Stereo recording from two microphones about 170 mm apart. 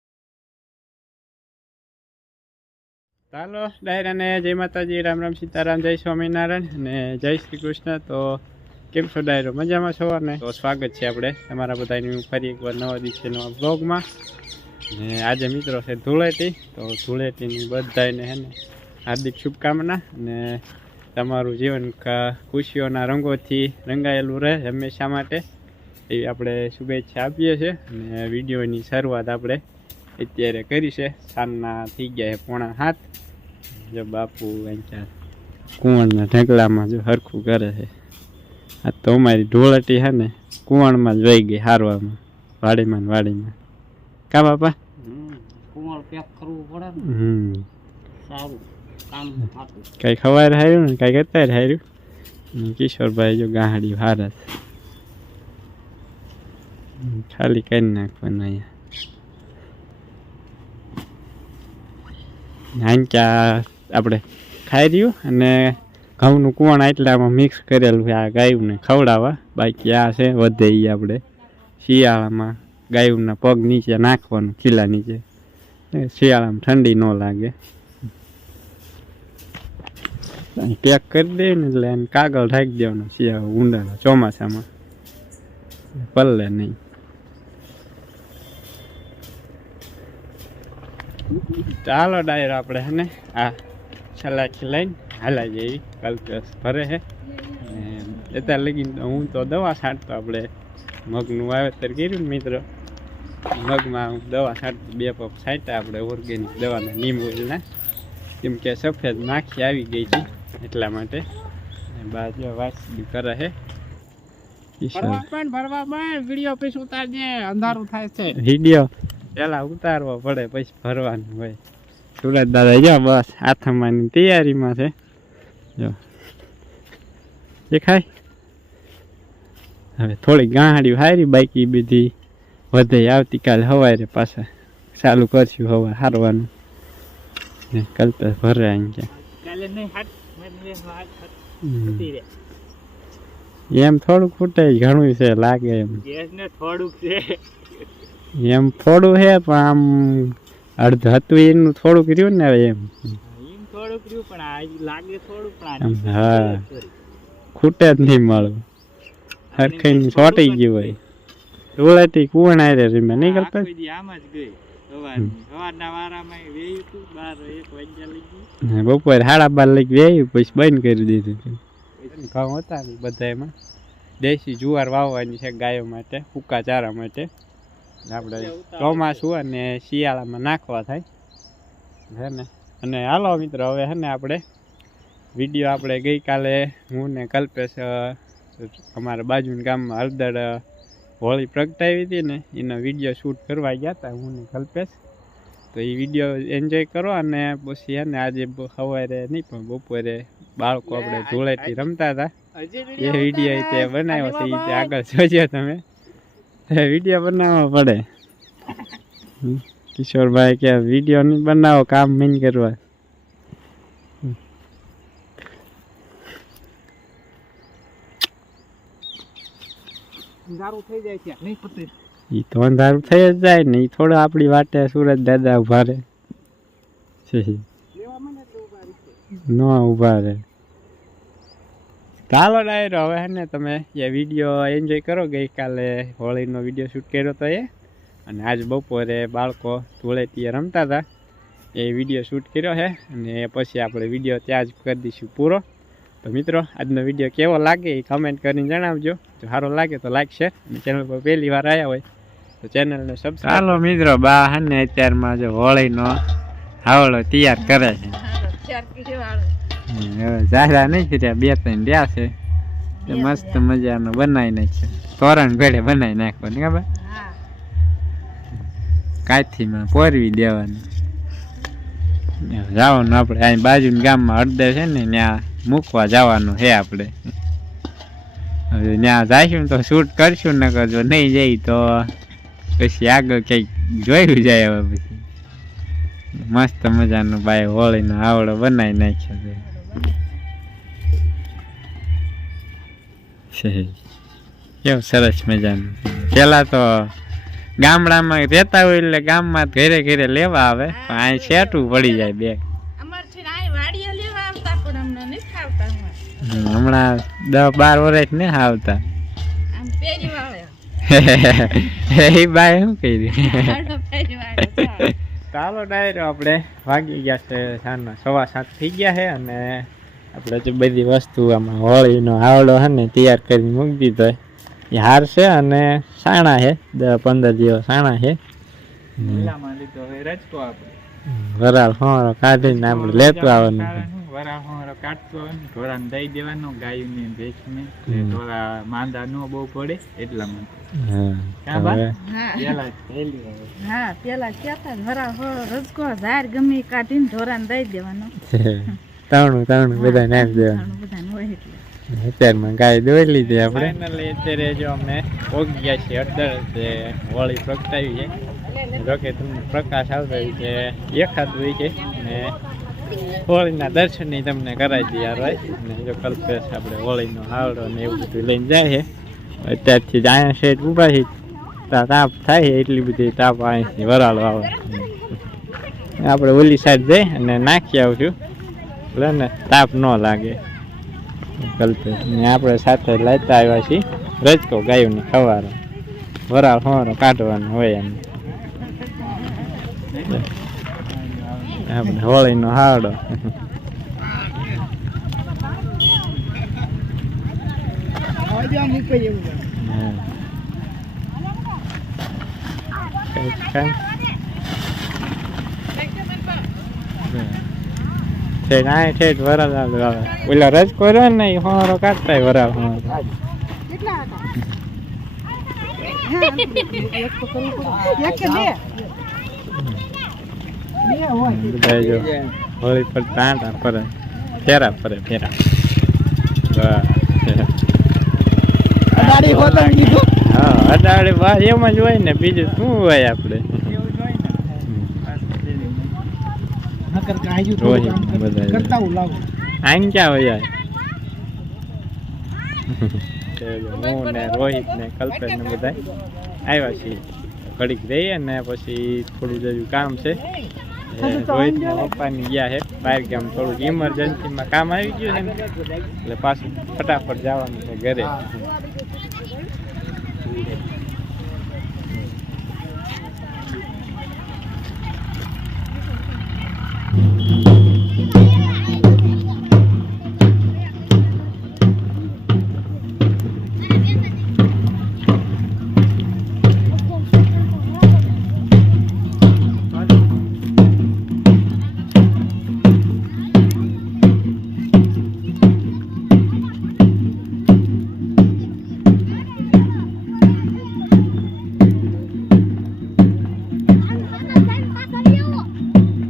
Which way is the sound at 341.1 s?
20° right (ahead or behind).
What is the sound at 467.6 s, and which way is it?
Music, 25° right (ahead or behind).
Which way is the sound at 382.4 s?
30° right (ahead or behind).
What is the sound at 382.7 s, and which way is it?
Speech, 15° right (ahead or behind).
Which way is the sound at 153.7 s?
Centre (ahead or behind).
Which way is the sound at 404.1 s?
75° left (ahead or behind).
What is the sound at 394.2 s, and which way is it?
Vehicle, 75° left (ahead or behind).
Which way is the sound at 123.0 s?
20° right (ahead or behind).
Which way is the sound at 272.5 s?
Centre (ahead or behind).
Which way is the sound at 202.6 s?
20° left (ahead or behind).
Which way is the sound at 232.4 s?
Centre (ahead or behind).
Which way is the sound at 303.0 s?
5° right (ahead or behind).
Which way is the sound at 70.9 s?
15° right (ahead or behind).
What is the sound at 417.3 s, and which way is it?
Speech, 45° left (ahead or behind).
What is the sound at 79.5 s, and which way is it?
Walk, 15° left (ahead or behind).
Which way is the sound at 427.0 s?
75° left (ahead or behind).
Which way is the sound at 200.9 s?
20° left (ahead or behind).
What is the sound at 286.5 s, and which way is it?
A man's voice, centre (ahead or behind).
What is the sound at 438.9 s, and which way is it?
Speech, 10° right (ahead or behind).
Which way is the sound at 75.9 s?
5° right (ahead or behind).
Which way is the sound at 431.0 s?
5° right (ahead or behind).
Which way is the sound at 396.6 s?
80° left.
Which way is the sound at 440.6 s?
80° left.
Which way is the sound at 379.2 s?
5° left (ahead or behind).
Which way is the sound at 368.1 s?
30° right (ahead or behind).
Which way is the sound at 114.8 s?
Centre (ahead or behind).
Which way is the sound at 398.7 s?
60° right (ahead or behind).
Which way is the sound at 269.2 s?
10° right (ahead or behind).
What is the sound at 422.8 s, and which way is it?
Speech, 10° right (ahead or behind).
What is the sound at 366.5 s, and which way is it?
Speech, centre (ahead or behind).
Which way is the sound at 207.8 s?
30° right (ahead or behind).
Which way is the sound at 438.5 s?
30° right (ahead or behind).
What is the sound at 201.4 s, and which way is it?
Speech, centre (ahead or behind).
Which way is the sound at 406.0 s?
65° right (ahead or behind).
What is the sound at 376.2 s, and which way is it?
Speech, 20° left (ahead or behind).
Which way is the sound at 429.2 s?
30° left (ahead or behind).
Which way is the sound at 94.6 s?
5° left (ahead or behind).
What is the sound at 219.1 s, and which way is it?
Bird, 20° left (ahead or behind).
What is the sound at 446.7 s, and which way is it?
Speech, 10° left (ahead or behind).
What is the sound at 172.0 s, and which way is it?
Insect, centre (ahead or behind).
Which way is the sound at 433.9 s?
15° right (ahead or behind).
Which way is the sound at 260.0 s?
5° right (ahead or behind).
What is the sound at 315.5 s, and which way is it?
Speech, 10° left (ahead or behind).